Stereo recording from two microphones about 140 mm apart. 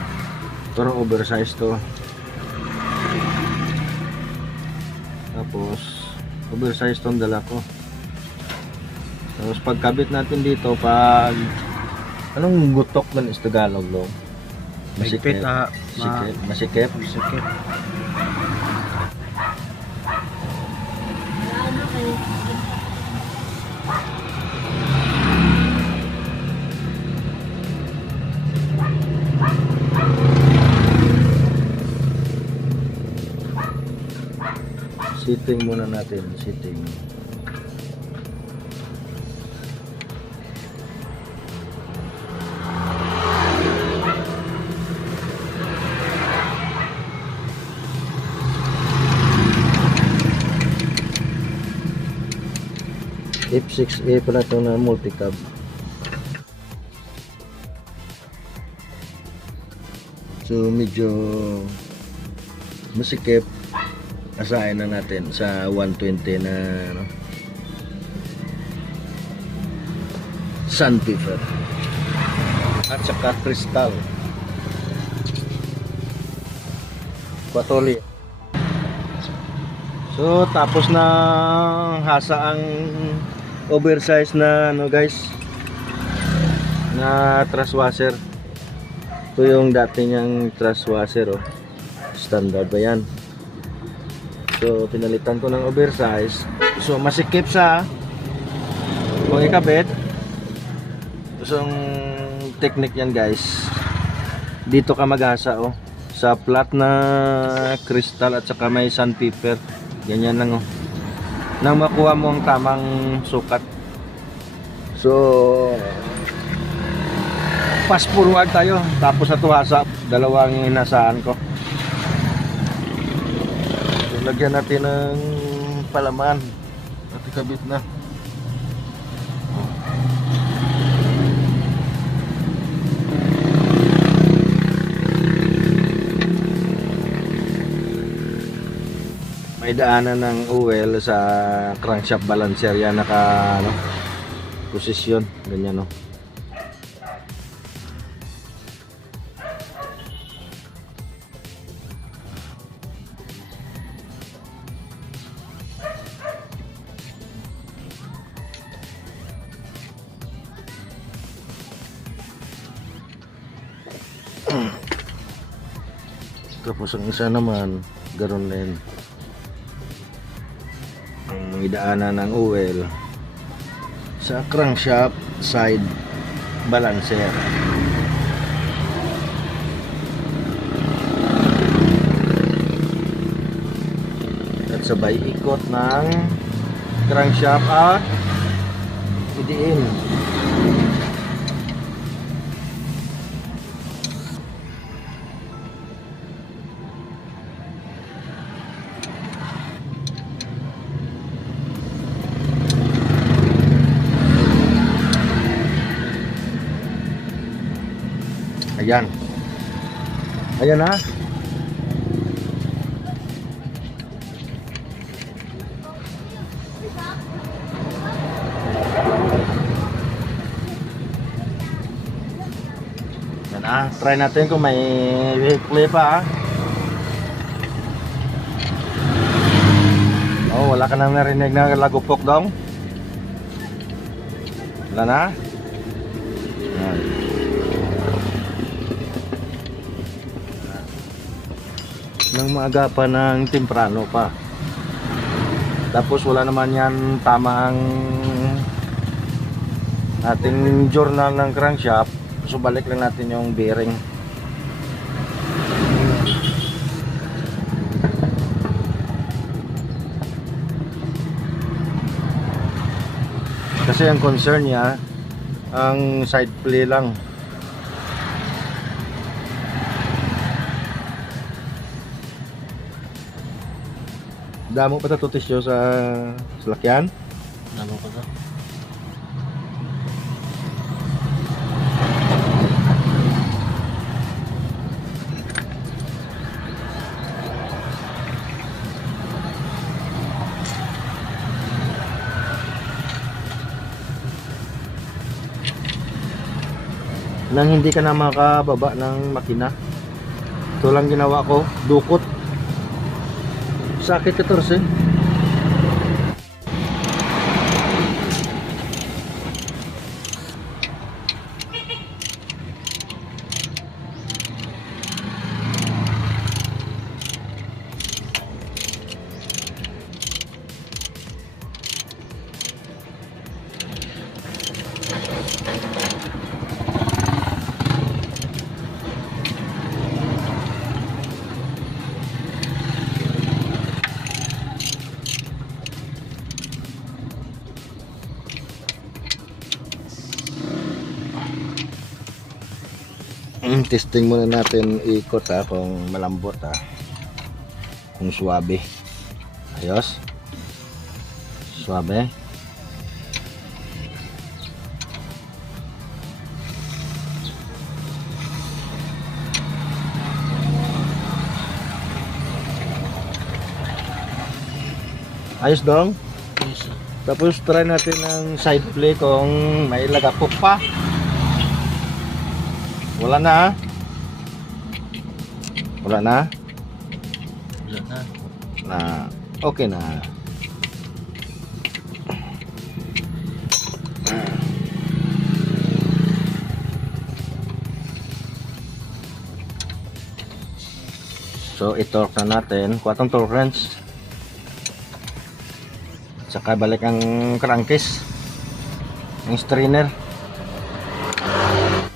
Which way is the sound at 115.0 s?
10° left (ahead or behind).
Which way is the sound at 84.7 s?
20° right (ahead or behind).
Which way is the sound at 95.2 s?
15° right (ahead or behind).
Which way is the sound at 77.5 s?
Centre (ahead or behind).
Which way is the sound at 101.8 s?
10° right (ahead or behind).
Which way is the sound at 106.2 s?
20° right (ahead or behind).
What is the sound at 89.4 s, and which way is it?
Speech, centre (ahead or behind).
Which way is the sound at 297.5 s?
15° right (ahead or behind).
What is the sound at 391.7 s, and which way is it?
Speech, 5° right (ahead or behind).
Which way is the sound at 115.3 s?
Centre (ahead or behind).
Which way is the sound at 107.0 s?
5° right (ahead or behind).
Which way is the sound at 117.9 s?
10° right (ahead or behind).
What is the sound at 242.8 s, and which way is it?
Speech, 5° right (ahead or behind).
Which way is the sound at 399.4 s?
5° right (ahead or behind).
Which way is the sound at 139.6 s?
15° right (ahead or behind).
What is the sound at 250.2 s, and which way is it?
Speech, centre (ahead or behind).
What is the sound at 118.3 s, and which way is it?
Speech, 10° right (ahead or behind).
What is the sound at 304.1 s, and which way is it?
Speech, 5° left (ahead or behind).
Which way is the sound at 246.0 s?
10° right (ahead or behind).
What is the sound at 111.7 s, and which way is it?
Speech, 15° right (ahead or behind).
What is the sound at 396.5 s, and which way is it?
Speech, centre (ahead or behind).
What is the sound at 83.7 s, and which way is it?
Speech, centre (ahead or behind).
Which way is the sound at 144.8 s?
10° right (ahead or behind).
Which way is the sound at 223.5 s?
5° right (ahead or behind).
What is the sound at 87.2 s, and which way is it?
Speech, 15° right (ahead or behind).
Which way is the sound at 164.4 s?
Centre (ahead or behind).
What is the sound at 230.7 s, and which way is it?
Speech, centre (ahead or behind).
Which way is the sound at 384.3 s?
Centre (ahead or behind).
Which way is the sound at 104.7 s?
15° right (ahead or behind).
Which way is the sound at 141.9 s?
10° right (ahead or behind).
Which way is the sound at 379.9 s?
Centre (ahead or behind).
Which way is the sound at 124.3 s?
10° right (ahead or behind).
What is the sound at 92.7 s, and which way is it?
Speech, 25° right (ahead or behind).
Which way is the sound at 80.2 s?
10° right (ahead or behind).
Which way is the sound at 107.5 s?
25° right (ahead or behind).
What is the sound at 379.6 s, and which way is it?
Speech, 15° right (ahead or behind).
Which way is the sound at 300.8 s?
Centre (ahead or behind).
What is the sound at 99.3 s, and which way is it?
Speech, 10° right (ahead or behind).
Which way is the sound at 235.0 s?
10° right (ahead or behind).